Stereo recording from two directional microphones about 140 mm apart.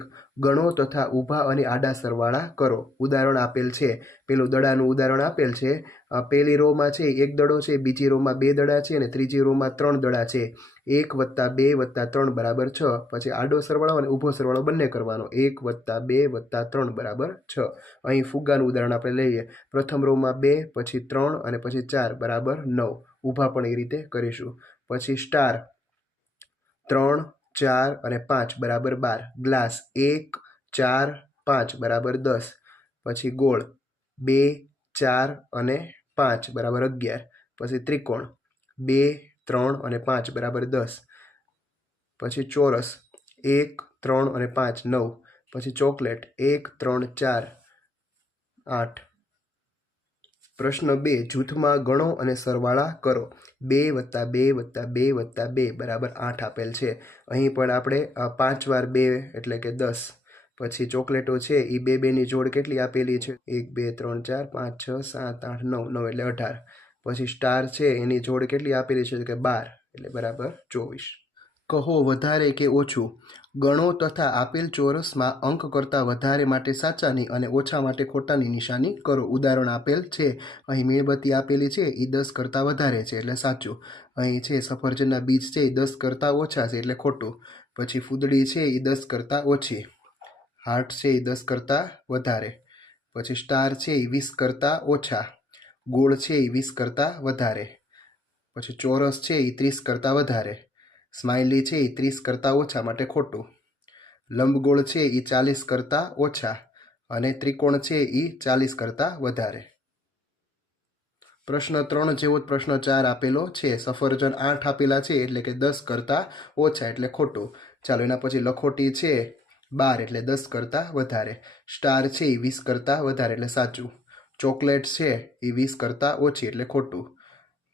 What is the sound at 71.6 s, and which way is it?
Speech, 40° left (ahead or behind).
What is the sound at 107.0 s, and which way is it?
Speech, 30° left (ahead or behind).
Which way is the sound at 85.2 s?
30° left (ahead or behind).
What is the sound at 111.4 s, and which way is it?
Speech, 30° left (ahead or behind).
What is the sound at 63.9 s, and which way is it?
Speech, 15° left (ahead or behind).